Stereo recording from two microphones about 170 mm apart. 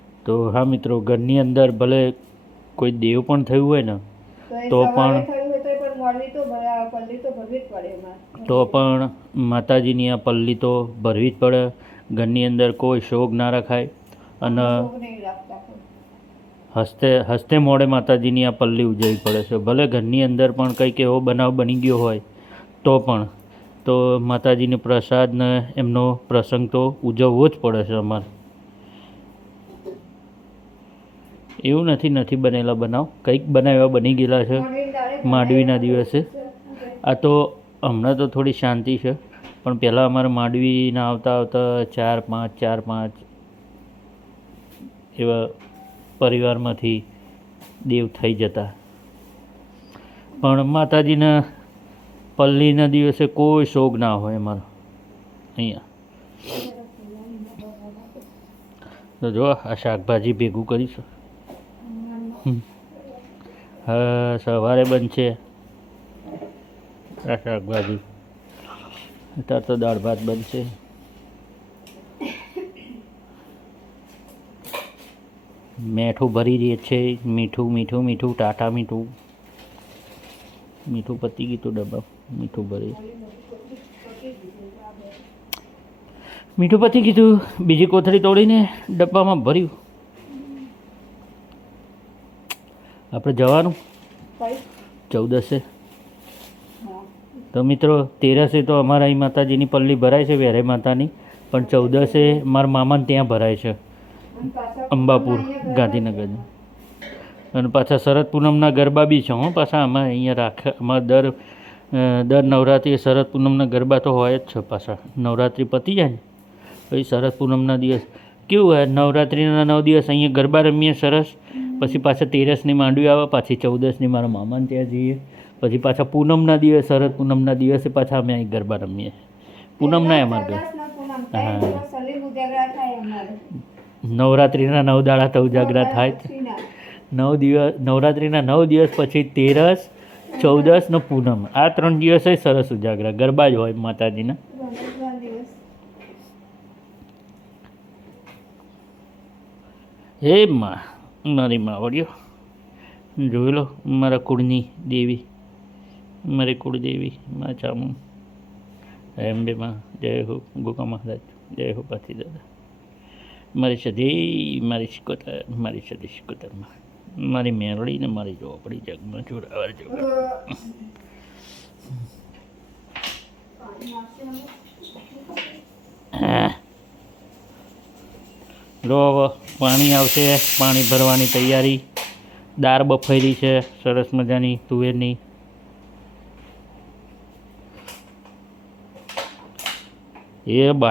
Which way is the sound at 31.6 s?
10° left (ahead or behind).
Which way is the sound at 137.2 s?
Centre (ahead or behind).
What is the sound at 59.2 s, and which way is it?
Speech, 5° left (ahead or behind).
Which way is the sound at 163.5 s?
Centre (ahead or behind).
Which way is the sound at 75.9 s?
5° left (ahead or behind).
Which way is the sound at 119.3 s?
Centre (ahead or behind).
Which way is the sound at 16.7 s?
10° left (ahead or behind).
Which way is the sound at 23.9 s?
5° left (ahead or behind).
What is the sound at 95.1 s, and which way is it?
Speech, 10° left (ahead or behind).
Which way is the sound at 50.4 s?
5° left (ahead or behind).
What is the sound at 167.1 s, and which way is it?
Speech, centre (ahead or behind).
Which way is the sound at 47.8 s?
10° left (ahead or behind).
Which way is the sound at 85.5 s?
15° left (ahead or behind).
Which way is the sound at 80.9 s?
5° left (ahead or behind).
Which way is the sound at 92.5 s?
10° left (ahead or behind).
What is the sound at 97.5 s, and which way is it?
A man's voice, 10° left (ahead or behind).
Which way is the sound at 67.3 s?
Centre (ahead or behind).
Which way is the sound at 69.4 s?
15° left (ahead or behind).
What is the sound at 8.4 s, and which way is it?
Speech, 10° left (ahead or behind).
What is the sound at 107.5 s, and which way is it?
A man's voice, 5° left (ahead or behind).